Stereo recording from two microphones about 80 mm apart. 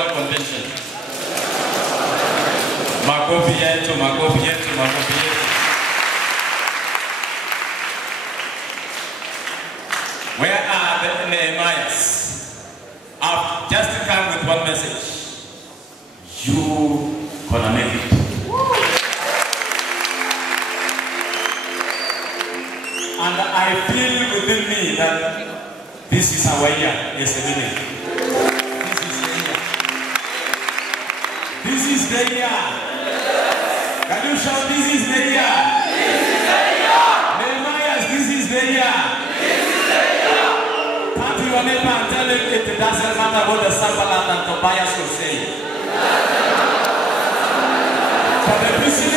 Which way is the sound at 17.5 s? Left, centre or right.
Centre.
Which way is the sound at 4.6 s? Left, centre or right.
Centre.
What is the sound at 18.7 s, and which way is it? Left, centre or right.
Applause, centre.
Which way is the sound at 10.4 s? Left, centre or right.
Centre.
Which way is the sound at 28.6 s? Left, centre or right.
Centre.